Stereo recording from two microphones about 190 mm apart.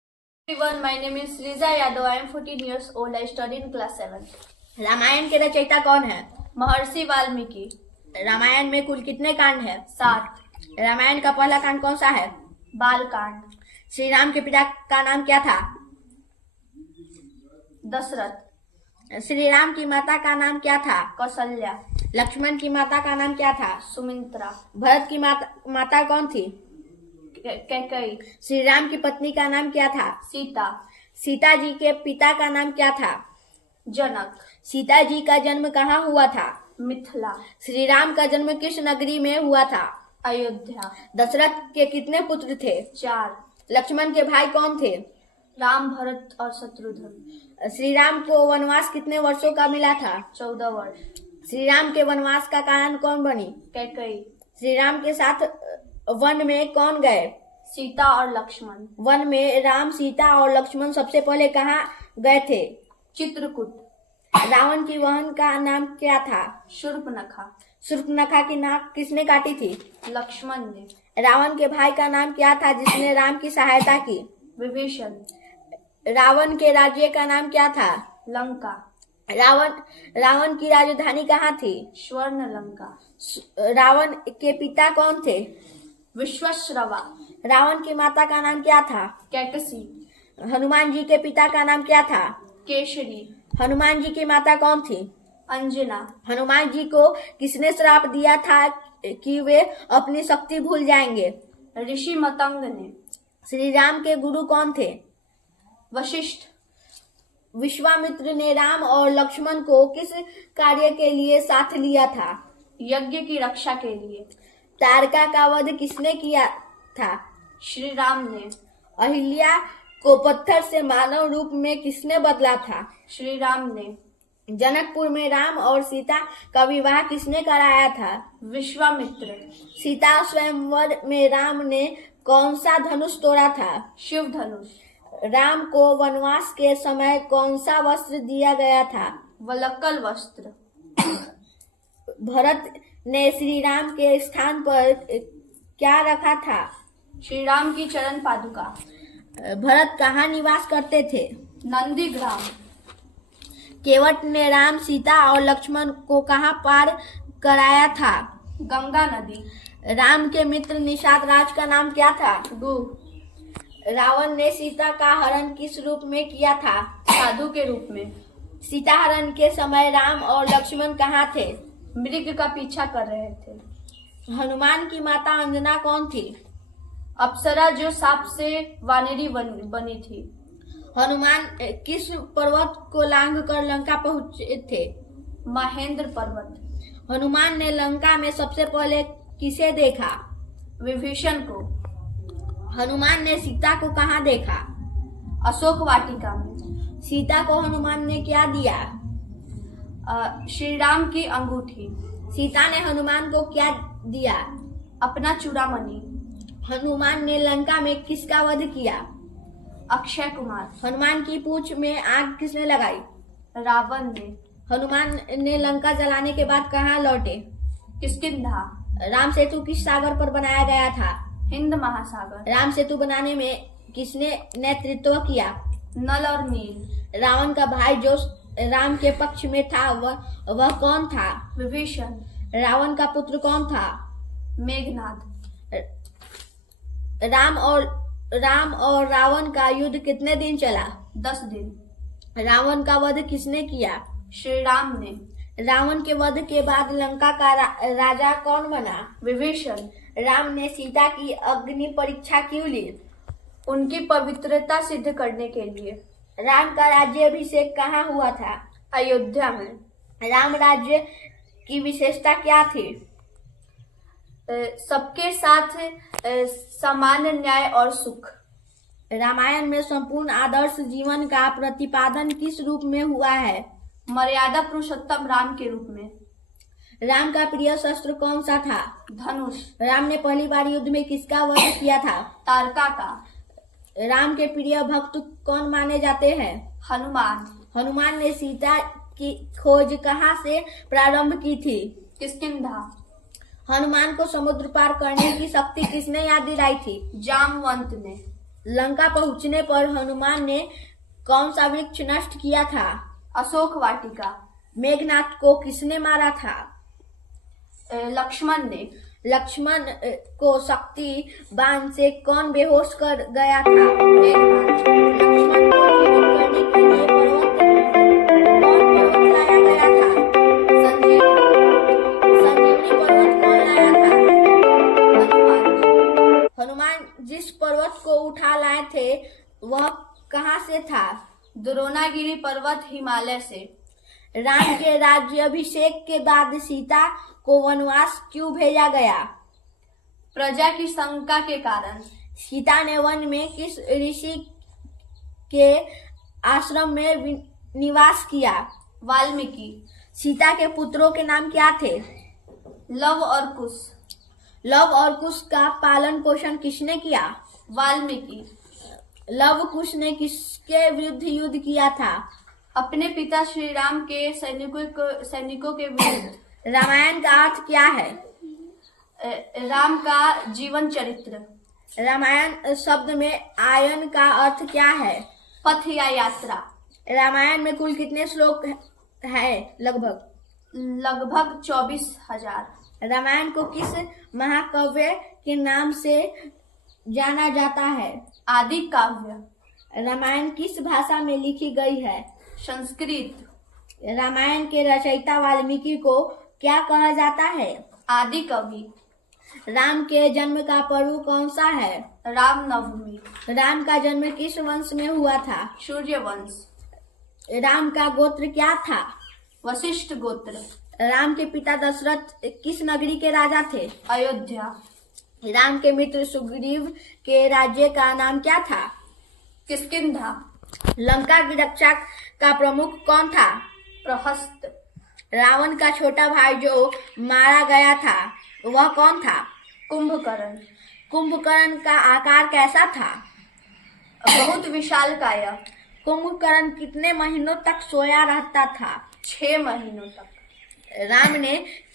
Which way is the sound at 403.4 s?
55° left (ahead or behind).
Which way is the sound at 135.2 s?
55° left (ahead or behind).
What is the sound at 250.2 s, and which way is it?
A woman's voice, 45° left (ahead or behind).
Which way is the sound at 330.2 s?
50° left (ahead or behind).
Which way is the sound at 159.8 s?
60° left (ahead or behind).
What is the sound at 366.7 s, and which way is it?
A woman's voice, 55° left (ahead or behind).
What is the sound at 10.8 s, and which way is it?
A woman's voice, 65° left (ahead or behind).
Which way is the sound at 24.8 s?
60° left (ahead or behind).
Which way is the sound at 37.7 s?
55° left (ahead or behind).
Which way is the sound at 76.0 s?
55° left (ahead or behind).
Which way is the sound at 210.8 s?
55° left (ahead or behind).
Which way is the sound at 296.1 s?
55° left (ahead or behind).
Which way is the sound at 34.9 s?
55° left (ahead or behind).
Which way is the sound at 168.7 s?
50° left (ahead or behind).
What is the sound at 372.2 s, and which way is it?
A woman's voice, 60° left (ahead or behind).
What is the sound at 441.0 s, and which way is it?
A woman's voice, 55° left (ahead or behind).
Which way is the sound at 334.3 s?
60° left (ahead or behind).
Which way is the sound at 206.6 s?
55° left (ahead or behind).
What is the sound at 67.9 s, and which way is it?
A woman's voice, 50° left (ahead or behind).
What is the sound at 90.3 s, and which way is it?
A woman's voice, 55° left (ahead or behind).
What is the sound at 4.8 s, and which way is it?
A woman's voice, 60° left (ahead or behind).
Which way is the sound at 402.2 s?
Centre (ahead or behind).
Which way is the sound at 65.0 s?
55° left (ahead or behind).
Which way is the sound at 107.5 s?
45° left (ahead or behind).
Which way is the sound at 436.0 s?
55° left (ahead or behind).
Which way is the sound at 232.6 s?
55° left (ahead or behind).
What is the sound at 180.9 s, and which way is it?
A woman's voice, 55° left (ahead or behind).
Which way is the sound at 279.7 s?
55° left (ahead or behind).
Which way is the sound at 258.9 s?
Centre (ahead or behind).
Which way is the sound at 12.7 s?
Centre (ahead or behind).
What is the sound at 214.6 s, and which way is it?
A woman's voice, 55° left (ahead or behind).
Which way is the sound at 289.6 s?
55° left (ahead or behind).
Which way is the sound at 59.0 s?
55° left (ahead or behind).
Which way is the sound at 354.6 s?
55° left (ahead or behind).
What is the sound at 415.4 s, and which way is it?
A woman's voice, 65° left (ahead or behind).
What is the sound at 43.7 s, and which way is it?
A woman's voice, 55° left (ahead or behind).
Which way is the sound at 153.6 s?
65° left (ahead or behind).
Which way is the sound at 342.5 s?
60° left (ahead or behind).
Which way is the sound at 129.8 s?
50° left (ahead or behind).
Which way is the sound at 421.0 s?
60° left (ahead or behind).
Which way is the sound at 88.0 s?
50° left (ahead or behind).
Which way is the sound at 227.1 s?
50° left (ahead or behind).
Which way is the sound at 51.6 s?
50° left (ahead or behind).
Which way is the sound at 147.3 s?
Centre (ahead or behind).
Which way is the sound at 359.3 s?
55° left (ahead or behind).